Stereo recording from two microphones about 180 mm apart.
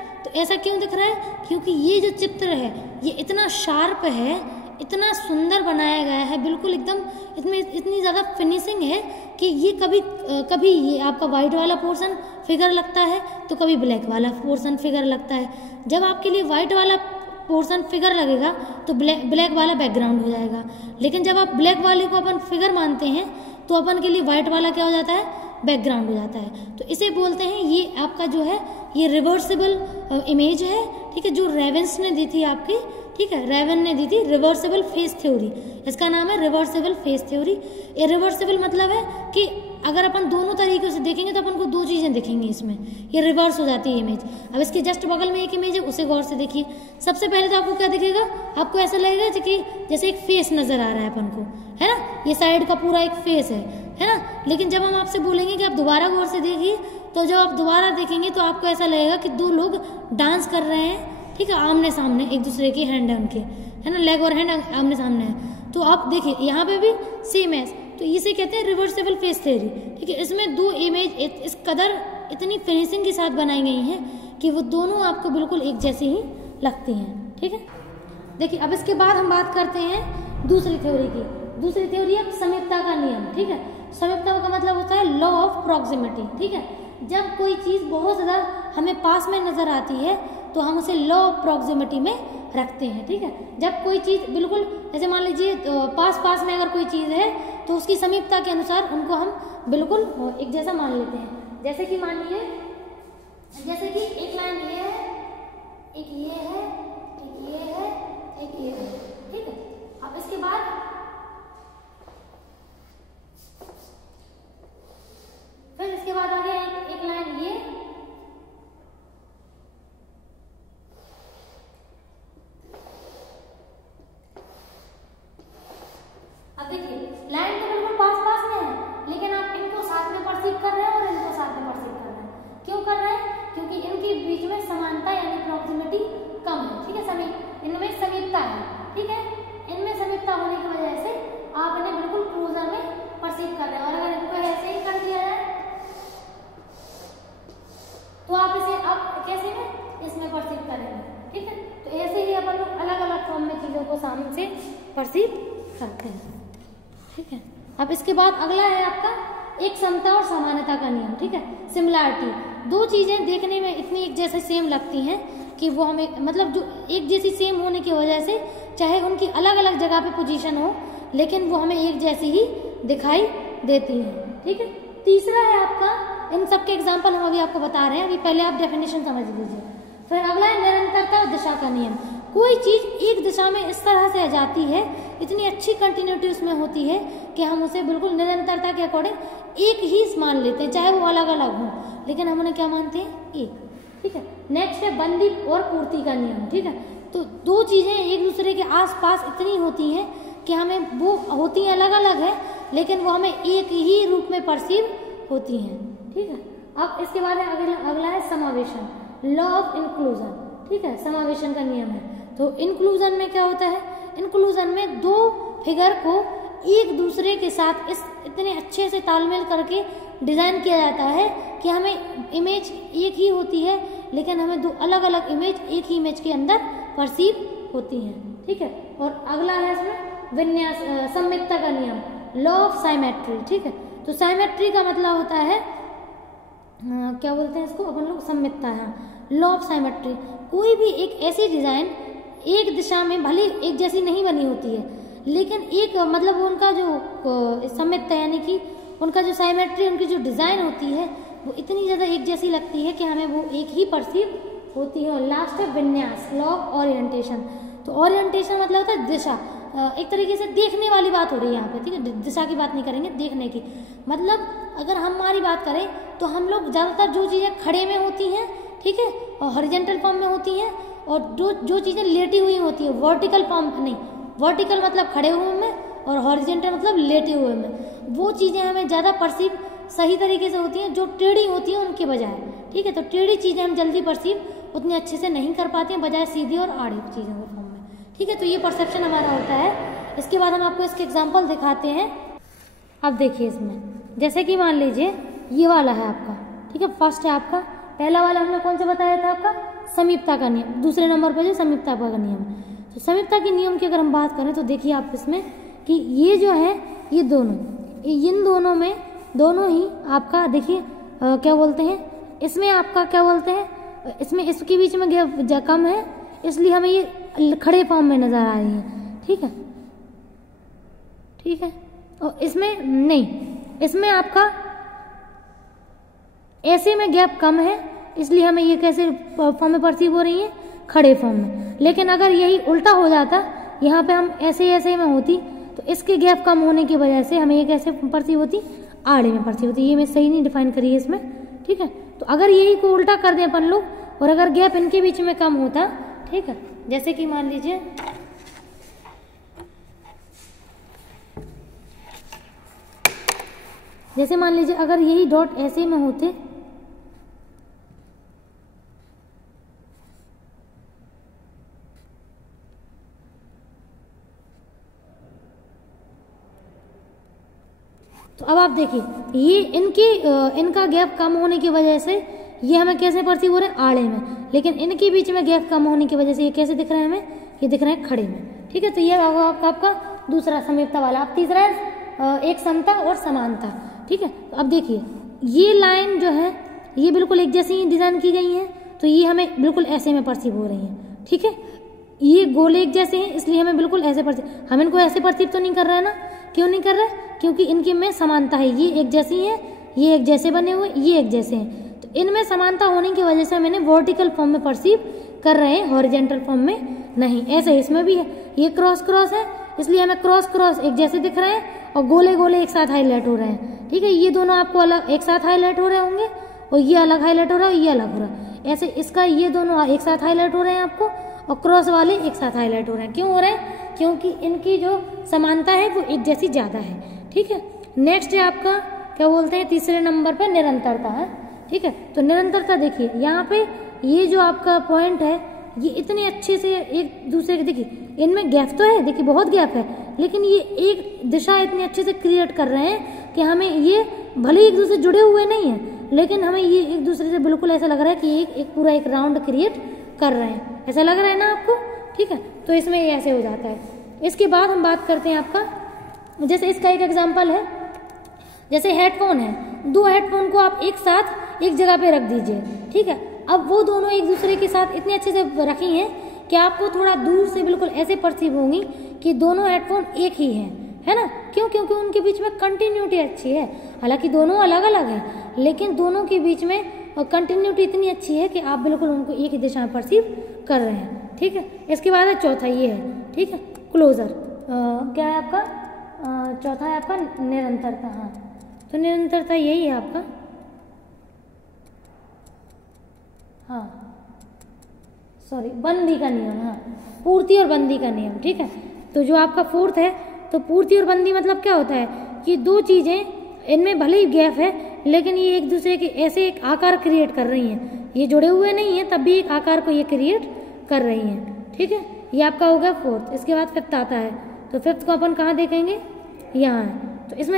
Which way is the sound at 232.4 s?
30° left (ahead or behind).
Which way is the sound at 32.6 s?
90° left.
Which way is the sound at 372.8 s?
25° left (ahead or behind).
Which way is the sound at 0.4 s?
40° left (ahead or behind).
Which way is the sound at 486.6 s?
30° left (ahead or behind).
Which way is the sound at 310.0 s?
25° left (ahead or behind).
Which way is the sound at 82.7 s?
35° left (ahead or behind).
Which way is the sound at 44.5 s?
40° left (ahead or behind).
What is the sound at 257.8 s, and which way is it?
A woman's voice, 40° left (ahead or behind).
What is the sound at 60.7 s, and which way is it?
A woman's voice, 90° left.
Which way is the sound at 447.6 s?
20° left (ahead or behind).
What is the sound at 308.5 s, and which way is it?
A woman's voice, 25° left (ahead or behind).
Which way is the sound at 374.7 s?
25° left (ahead or behind).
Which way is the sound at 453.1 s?
30° left (ahead or behind).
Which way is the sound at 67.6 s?
40° left (ahead or behind).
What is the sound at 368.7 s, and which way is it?
A woman's voice, 60° left (ahead or behind).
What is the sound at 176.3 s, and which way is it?
A woman's voice, 40° left (ahead or behind).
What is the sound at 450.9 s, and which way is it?
A woman's voice, 25° left (ahead or behind).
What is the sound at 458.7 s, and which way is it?
A woman's voice, 30° left (ahead or behind).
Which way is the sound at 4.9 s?
40° left (ahead or behind).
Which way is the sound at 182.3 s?
40° left (ahead or behind).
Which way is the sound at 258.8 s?
40° left (ahead or behind).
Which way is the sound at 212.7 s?
40° left (ahead or behind).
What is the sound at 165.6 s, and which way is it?
A woman's voice, 40° left (ahead or behind).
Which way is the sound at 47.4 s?
40° left (ahead or behind).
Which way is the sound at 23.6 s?
40° left (ahead or behind).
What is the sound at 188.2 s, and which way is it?
A woman's voice, 40° left (ahead or behind).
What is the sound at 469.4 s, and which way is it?
A woman's voice, 25° left (ahead or behind).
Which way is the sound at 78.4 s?
40° left (ahead or behind).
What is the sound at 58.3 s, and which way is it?
A woman's voice, 40° left (ahead or behind).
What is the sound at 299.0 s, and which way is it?
A woman's voice, 25° left (ahead or behind).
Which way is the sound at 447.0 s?
50° left (ahead or behind).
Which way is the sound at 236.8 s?
35° left (ahead or behind).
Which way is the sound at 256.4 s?
30° left (ahead or behind).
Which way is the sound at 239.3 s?
40° left (ahead or behind).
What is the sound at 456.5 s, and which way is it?
A woman's voice, 25° left (ahead or behind).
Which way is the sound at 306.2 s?
20° left (ahead or behind).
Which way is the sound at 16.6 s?
40° left (ahead or behind).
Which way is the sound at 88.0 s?
40° left (ahead or behind).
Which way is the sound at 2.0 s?
40° left (ahead or behind).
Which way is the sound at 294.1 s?
30° left (ahead or behind).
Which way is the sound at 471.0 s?
30° left (ahead or behind).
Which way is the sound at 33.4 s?
40° left (ahead or behind).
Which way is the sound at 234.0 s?
40° left (ahead or behind).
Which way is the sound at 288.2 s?
45° left (ahead or behind).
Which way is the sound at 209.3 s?
35° left (ahead or behind).